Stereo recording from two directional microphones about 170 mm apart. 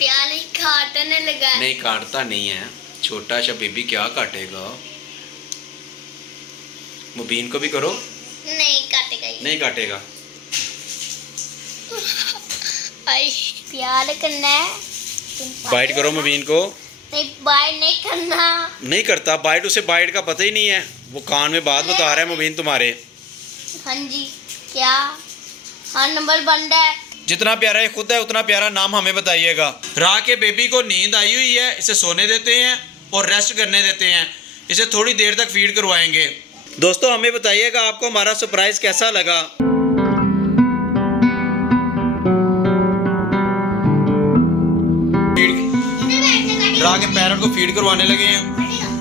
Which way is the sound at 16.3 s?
5° right (ahead or behind).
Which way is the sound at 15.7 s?
5° right (ahead or behind).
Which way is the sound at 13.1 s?
20° right (ahead or behind).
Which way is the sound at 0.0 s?
20° right (ahead or behind).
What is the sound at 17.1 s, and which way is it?
A woman's voice, 25° right (ahead or behind).